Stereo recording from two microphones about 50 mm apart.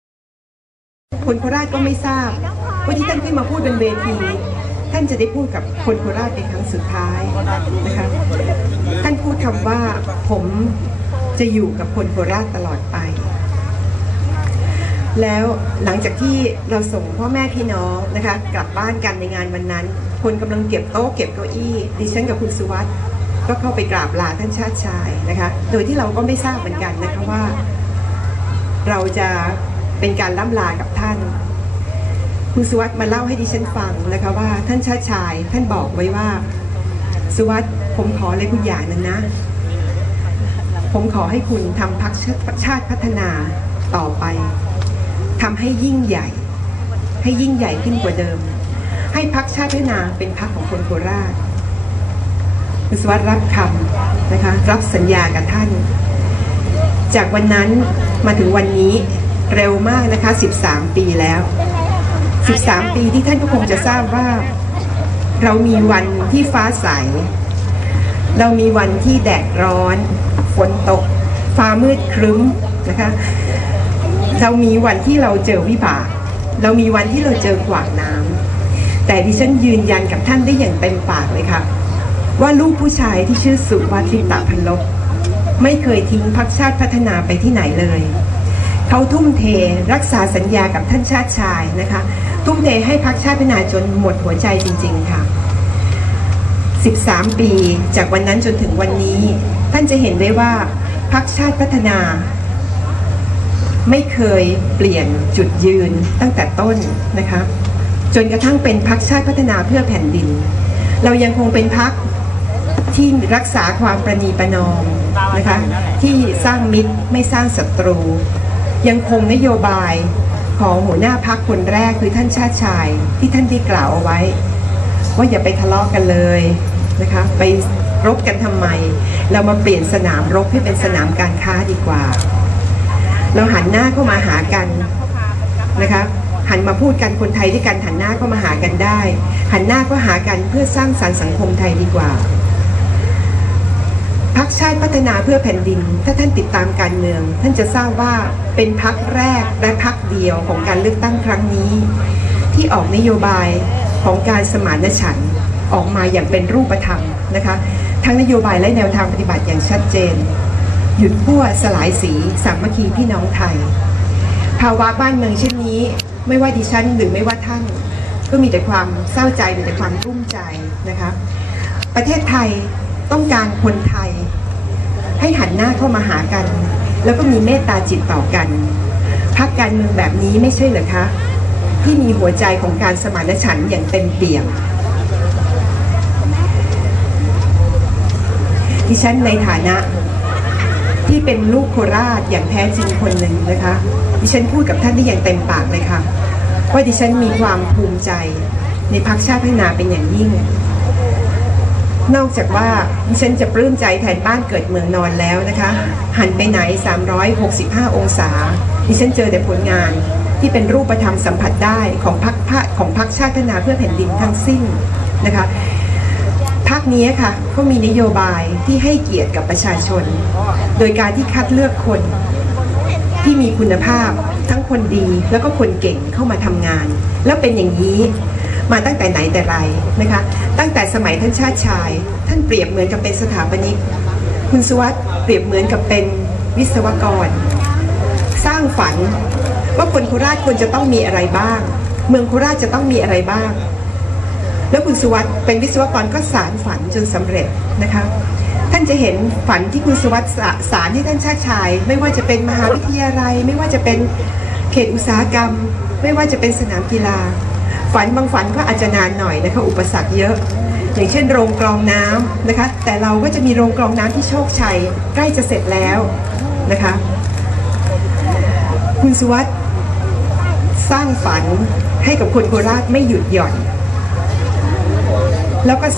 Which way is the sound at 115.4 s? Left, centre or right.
Right.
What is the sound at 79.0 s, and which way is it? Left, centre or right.
A woman's voice, right.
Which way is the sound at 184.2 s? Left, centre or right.
Right.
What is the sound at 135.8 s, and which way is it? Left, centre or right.
A woman's voice, right.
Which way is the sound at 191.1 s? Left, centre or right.
Right.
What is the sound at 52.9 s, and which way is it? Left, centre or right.
A woman's voice, right.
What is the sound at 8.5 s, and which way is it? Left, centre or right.
Speech, left.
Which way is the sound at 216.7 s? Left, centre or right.
Right.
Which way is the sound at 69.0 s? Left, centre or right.
Right.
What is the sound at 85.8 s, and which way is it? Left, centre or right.
A woman's voice, right.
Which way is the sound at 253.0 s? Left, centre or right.
Right.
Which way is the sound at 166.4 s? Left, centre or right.
Right.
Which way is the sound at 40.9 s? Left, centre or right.
Right.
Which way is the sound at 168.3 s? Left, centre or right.
Right.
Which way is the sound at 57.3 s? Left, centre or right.
Right.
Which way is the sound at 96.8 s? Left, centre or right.
Right.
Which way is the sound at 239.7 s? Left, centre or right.
Right.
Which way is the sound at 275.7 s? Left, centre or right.
Right.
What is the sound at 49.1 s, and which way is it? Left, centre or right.
A woman's voice, right.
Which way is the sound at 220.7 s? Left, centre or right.
Right.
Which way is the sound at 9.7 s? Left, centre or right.
Right.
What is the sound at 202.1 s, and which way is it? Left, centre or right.
A woman's voice, right.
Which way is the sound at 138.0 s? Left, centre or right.
Right.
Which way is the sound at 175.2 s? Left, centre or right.
Right.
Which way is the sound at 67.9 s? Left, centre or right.
Right.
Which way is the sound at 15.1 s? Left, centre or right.
Right.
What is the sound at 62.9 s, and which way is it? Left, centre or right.
A woman's voice, right.